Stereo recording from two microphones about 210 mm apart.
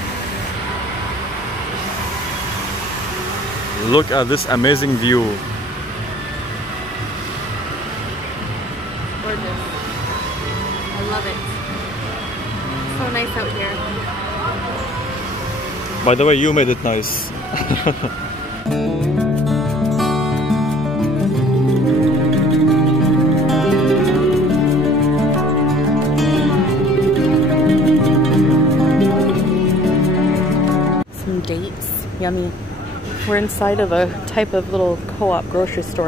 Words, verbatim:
Look at this amazing view. Gorgeous. I love it. So nice out here. By the way, you made it nice. Some dates. Yummy. We're inside of a type of little co-op grocery store.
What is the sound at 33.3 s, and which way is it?
Speech, 10° left (ahead or behind).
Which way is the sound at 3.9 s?
20° left (ahead or behind).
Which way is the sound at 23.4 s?
Centre (ahead or behind).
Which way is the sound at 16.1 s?
30° left (ahead or behind).